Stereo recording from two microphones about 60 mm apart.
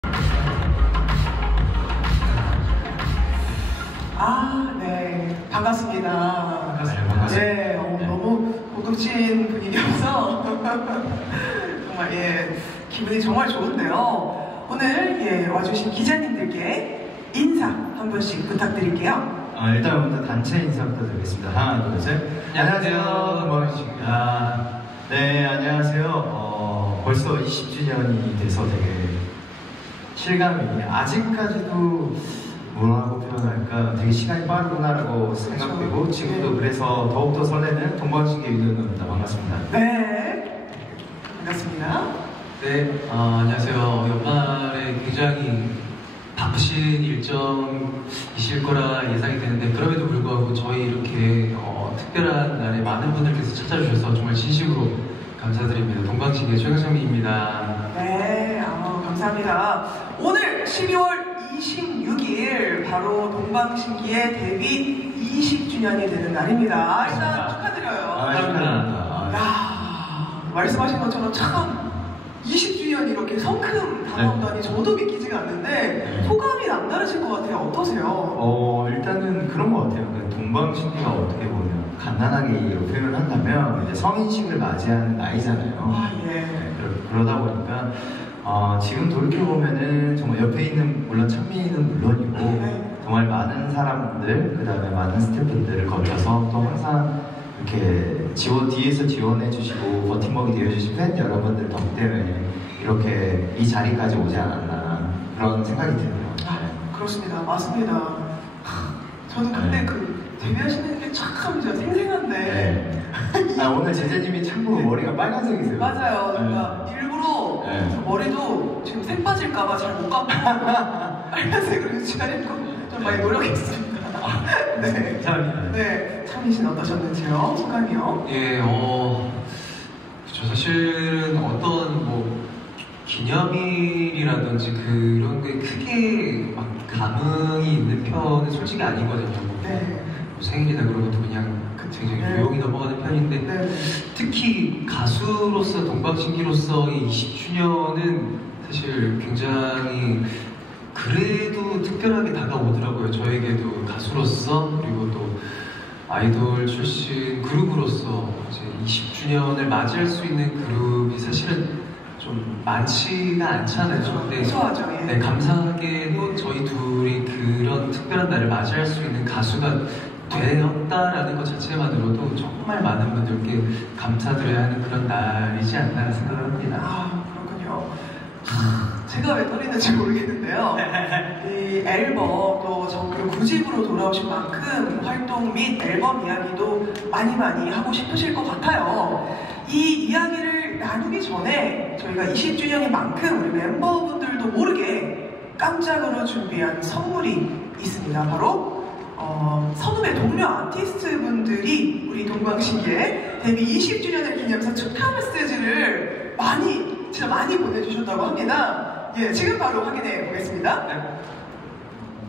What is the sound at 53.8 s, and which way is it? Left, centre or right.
A man's voice, right.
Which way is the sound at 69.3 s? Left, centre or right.
Right.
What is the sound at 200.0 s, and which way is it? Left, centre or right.
A man's voice, right.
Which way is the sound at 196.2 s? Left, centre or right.
Right.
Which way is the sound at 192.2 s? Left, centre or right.
Right.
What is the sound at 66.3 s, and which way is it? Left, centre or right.
Speech, right.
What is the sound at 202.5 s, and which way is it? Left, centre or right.
A woman's voice, right.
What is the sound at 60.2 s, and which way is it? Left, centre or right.
A man's voice, right.